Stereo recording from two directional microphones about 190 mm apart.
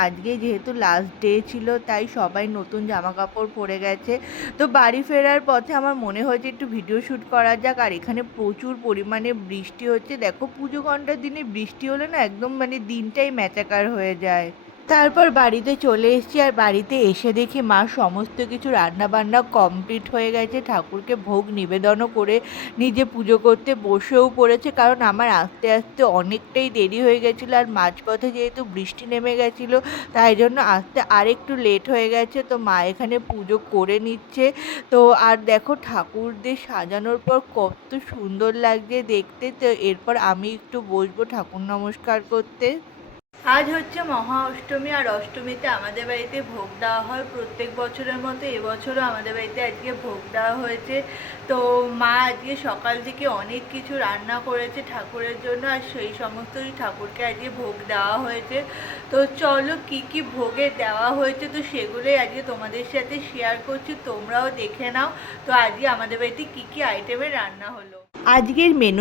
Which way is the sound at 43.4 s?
5° right (ahead or behind).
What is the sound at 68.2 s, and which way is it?
A woman's voice, 40° left (ahead or behind).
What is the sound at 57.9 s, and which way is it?
A woman's voice, 10° right (ahead or behind).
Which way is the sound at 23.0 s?
45° left (ahead or behind).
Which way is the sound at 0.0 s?
40° left (ahead or behind).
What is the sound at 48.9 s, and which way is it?
A woman's voice, 5° right (ahead or behind).